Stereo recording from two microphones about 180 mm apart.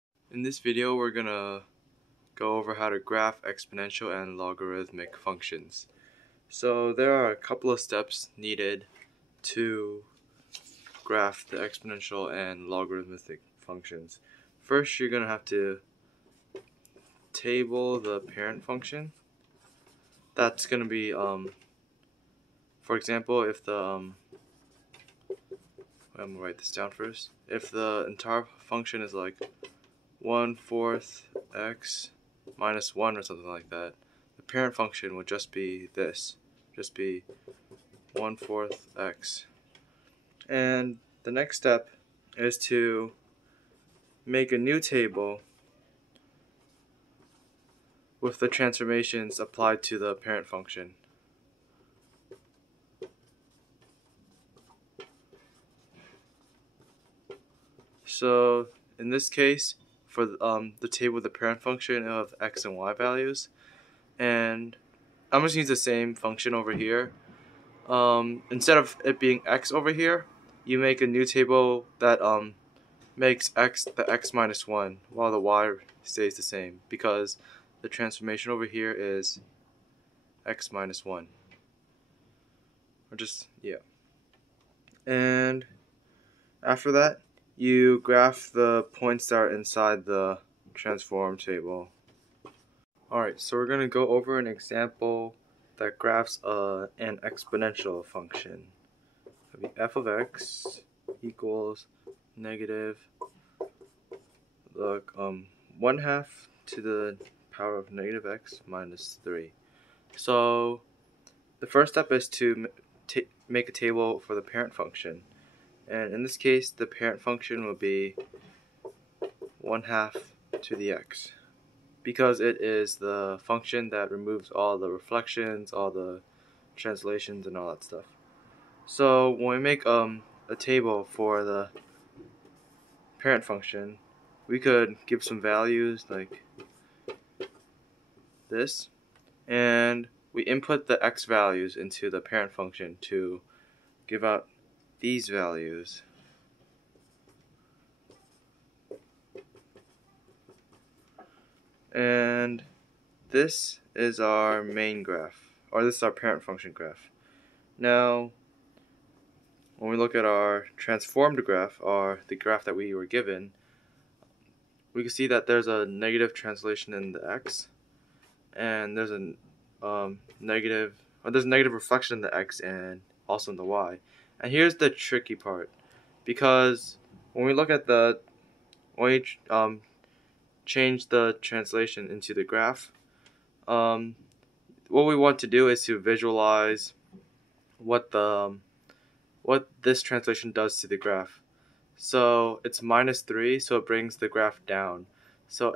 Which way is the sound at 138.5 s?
5° right (ahead or behind).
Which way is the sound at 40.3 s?
15° right (ahead or behind).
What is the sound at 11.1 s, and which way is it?
Speech, 5° right (ahead or behind).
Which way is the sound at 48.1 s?
10° right (ahead or behind).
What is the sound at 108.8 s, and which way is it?
Speech, 5° right (ahead or behind).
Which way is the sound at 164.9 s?
Centre (ahead or behind).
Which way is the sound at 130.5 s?
5° right (ahead or behind).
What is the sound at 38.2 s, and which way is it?
Speech, 5° right (ahead or behind).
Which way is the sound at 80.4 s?
5° right (ahead or behind).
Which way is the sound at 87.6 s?
15° right (ahead or behind).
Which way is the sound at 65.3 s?
5° right (ahead or behind).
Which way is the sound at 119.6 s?
5° right (ahead or behind).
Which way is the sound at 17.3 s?
10° right (ahead or behind).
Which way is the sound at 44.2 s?
15° right (ahead or behind).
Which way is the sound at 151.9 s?
10° right (ahead or behind).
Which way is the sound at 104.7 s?
10° right (ahead or behind).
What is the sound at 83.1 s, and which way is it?
Speech, 5° right (ahead or behind).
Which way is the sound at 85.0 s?
15° right (ahead or behind).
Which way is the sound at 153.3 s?
Centre (ahead or behind).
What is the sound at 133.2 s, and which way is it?
Speech, 5° right (ahead or behind).